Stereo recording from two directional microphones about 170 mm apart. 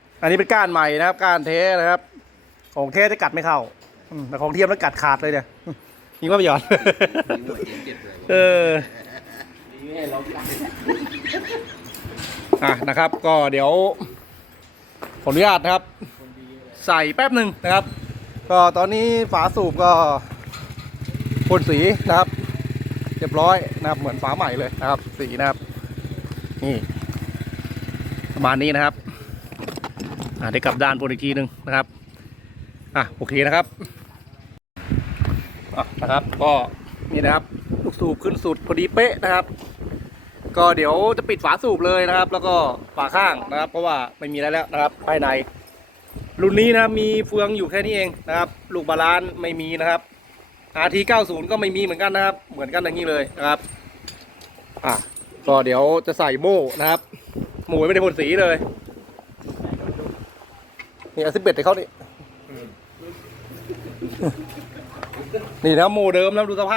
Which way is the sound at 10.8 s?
85° right.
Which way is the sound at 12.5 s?
5° right (ahead or behind).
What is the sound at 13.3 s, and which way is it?
Speech, 5° left (ahead or behind).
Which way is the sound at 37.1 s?
15° left (ahead or behind).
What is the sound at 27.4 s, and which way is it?
Motorcycle, 90° right.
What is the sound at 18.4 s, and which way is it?
Speech, 20° right (ahead or behind).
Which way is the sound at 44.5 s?
Centre (ahead or behind).